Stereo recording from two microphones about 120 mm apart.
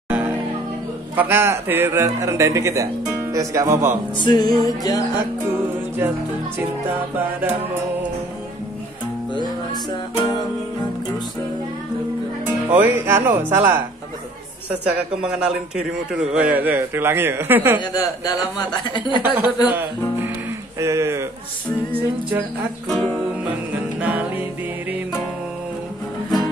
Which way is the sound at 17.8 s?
30° left (ahead or behind).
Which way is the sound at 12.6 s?
15° right (ahead or behind).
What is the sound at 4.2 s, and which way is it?
Music, 35° left (ahead or behind).